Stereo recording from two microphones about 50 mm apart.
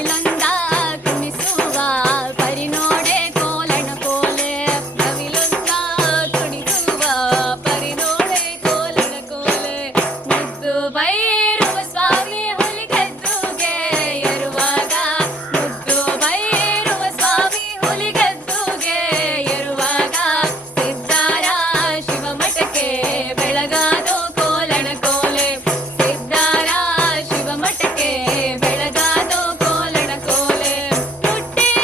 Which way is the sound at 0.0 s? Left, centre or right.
Left.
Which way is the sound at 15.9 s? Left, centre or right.
Left.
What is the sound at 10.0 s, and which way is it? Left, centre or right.
Music, left.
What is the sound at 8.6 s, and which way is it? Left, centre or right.
Music, centre.